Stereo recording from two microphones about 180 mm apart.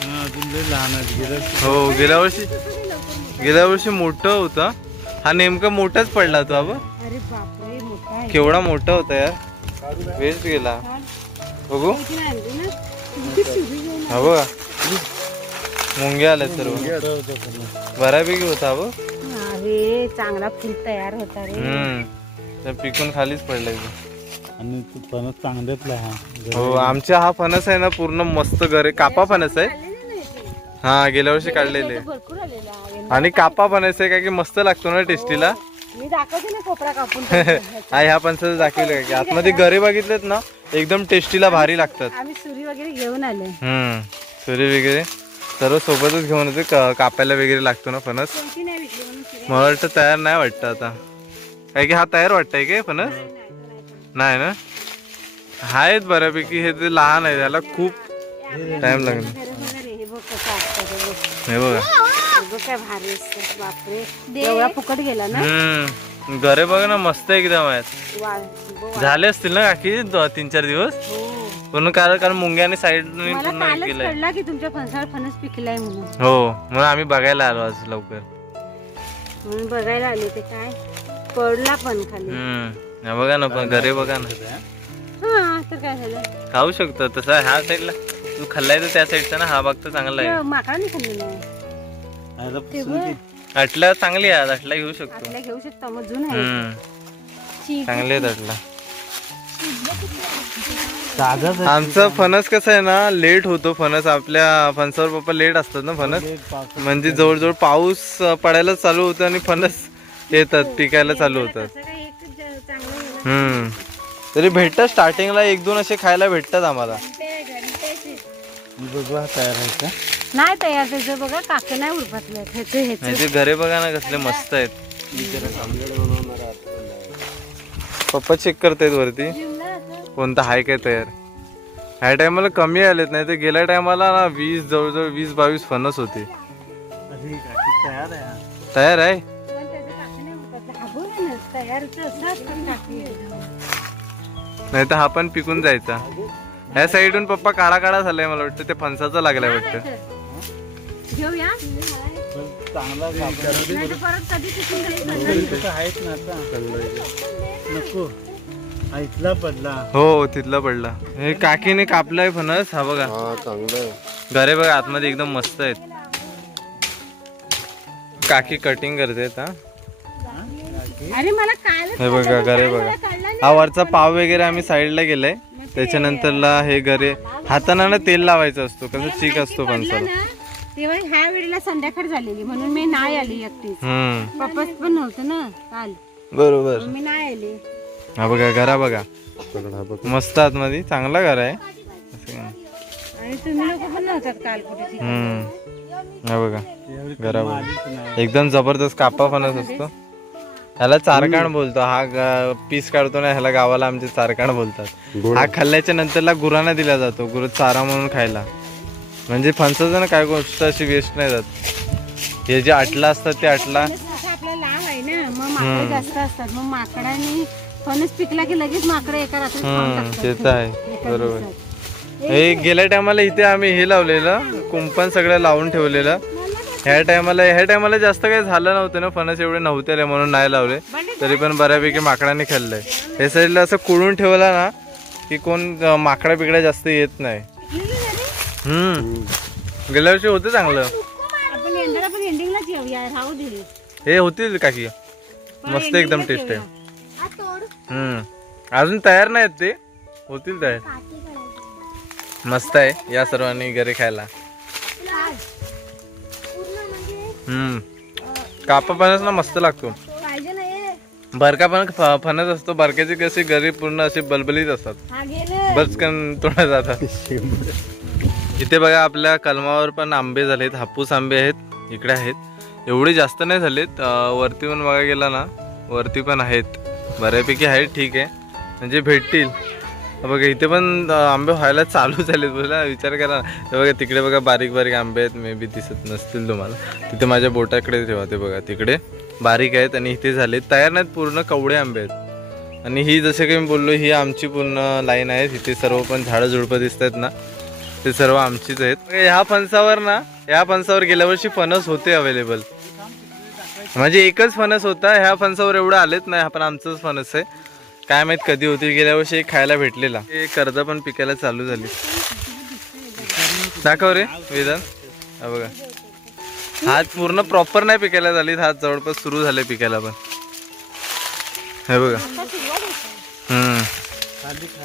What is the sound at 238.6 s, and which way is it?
Speech, 10° right (ahead or behind).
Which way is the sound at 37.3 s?
Centre (ahead or behind).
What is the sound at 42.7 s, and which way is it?
Speech, 10° left (ahead or behind).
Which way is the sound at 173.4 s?
10° right (ahead or behind).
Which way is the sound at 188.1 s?
5° right (ahead or behind).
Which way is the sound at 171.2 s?
65° right (ahead or behind).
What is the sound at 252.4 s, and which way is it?
Speech, centre (ahead or behind).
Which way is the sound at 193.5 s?
45° right (ahead or behind).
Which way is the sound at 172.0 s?
10° right (ahead or behind).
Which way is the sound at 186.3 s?
5° left (ahead or behind).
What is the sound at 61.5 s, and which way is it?
Speech, centre (ahead or behind).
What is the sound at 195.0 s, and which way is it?
Speech, 5° right (ahead or behind).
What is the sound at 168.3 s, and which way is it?
Speech, 5° right (ahead or behind).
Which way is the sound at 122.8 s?
5° left (ahead or behind).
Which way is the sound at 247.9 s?
10° right (ahead or behind).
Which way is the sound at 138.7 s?
Centre (ahead or behind).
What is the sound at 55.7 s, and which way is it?
Speech, 5° right (ahead or behind).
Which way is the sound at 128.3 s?
15° right (ahead or behind).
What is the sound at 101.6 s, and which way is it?
Speech, 15° right (ahead or behind).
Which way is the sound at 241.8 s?
40° right (ahead or behind).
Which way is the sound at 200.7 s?
5° right (ahead or behind).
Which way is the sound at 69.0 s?
5° right (ahead or behind).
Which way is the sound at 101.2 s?
5° left (ahead or behind).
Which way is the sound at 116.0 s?
Centre (ahead or behind).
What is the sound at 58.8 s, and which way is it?
Speech, 15° left (ahead or behind).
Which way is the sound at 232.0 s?
Centre (ahead or behind).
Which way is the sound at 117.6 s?
50° right (ahead or behind).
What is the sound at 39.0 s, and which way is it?
Speech, 15° left (ahead or behind).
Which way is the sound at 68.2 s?
15° left (ahead or behind).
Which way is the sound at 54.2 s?
5° left (ahead or behind).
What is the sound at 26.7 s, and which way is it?
Speech, 10° right (ahead or behind).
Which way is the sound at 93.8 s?
5° right (ahead or behind).